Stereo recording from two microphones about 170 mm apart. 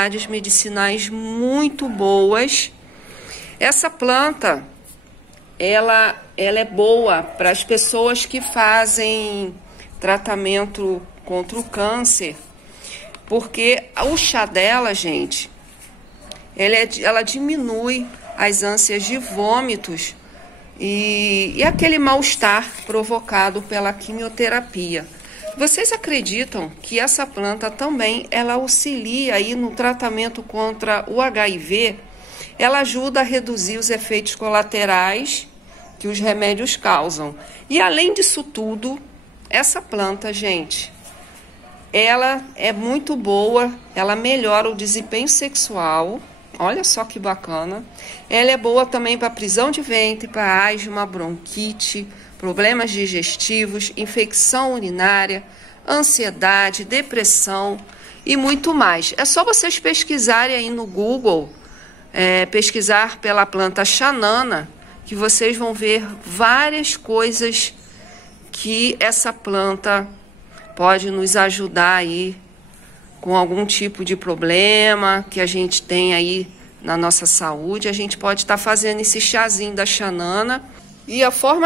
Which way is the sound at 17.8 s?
15° left (ahead or behind).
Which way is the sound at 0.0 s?
10° left (ahead or behind).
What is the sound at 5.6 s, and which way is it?
A woman's voice, 35° left (ahead or behind).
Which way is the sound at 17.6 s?
5° left (ahead or behind).